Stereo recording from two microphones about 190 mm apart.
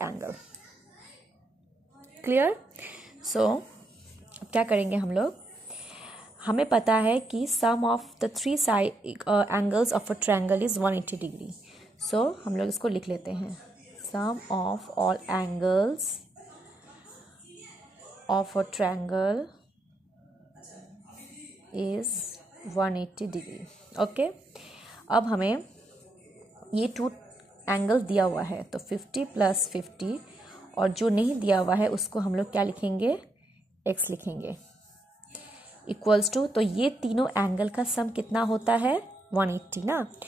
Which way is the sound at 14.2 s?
25° left (ahead or behind).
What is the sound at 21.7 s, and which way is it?
A woman's voice, 5° right (ahead or behind).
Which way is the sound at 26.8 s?
Centre (ahead or behind).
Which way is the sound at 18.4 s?
Centre (ahead or behind).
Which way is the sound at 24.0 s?
5° right (ahead or behind).